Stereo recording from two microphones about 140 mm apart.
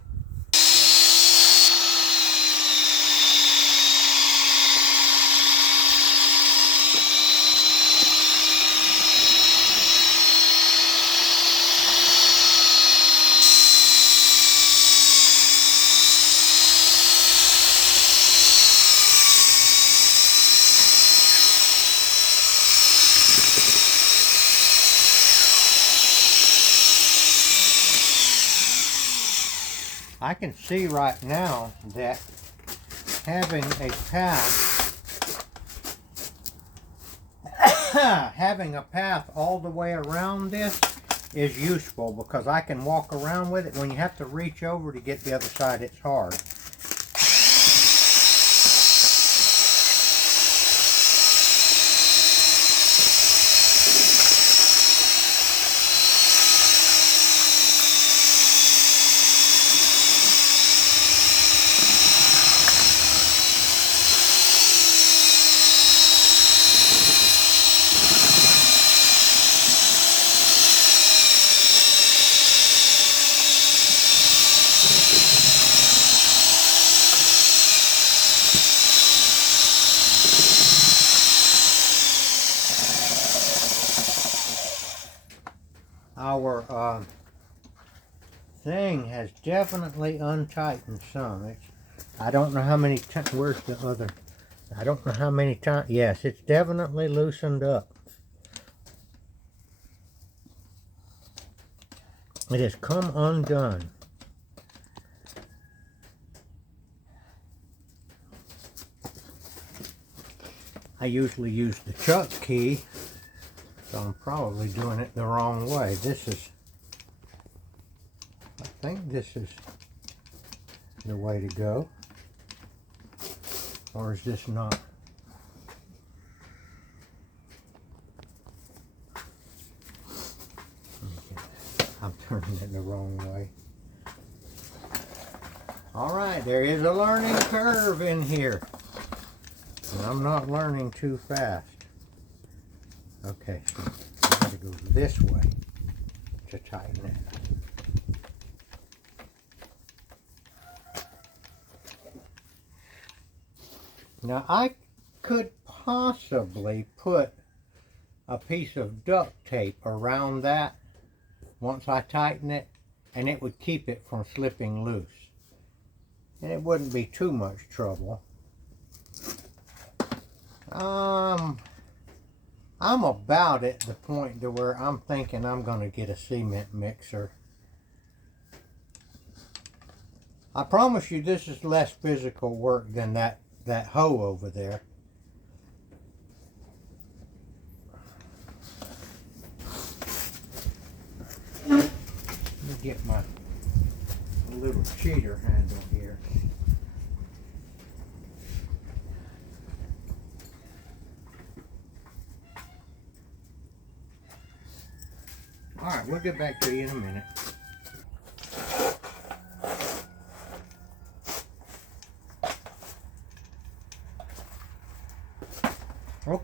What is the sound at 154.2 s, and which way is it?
Speech, 30° right (ahead or behind).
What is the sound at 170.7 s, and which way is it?
Speech, 30° right (ahead or behind).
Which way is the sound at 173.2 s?
30° right (ahead or behind).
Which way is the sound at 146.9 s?
15° left (ahead or behind).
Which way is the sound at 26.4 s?
5° left (ahead or behind).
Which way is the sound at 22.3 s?
10° left (ahead or behind).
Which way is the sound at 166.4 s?
30° right (ahead or behind).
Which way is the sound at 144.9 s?
20° right (ahead or behind).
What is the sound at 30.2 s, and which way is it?
Speech, 5° left (ahead or behind).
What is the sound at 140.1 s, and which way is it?
Speech, 25° right (ahead or behind).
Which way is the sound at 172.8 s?
35° right (ahead or behind).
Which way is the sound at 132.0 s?
30° right (ahead or behind).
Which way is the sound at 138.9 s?
15° left (ahead or behind).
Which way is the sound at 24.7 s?
15° left (ahead or behind).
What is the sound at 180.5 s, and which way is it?
Speech, 30° right (ahead or behind).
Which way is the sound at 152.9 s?
5° left (ahead or behind).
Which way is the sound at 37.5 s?
25° left (ahead or behind).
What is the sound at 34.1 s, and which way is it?
Speech, centre (ahead or behind).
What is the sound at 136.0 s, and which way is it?
Speech, 35° right (ahead or behind).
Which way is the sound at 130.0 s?
25° right (ahead or behind).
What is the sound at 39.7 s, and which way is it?
Speech, centre (ahead or behind).